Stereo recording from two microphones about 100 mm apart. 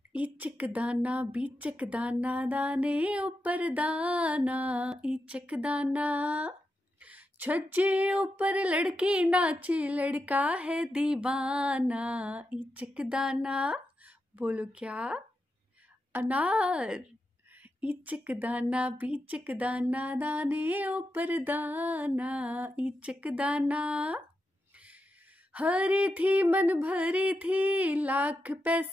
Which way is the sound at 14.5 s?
10° right (ahead or behind).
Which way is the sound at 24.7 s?
15° right (ahead or behind).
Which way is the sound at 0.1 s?
15° right (ahead or behind).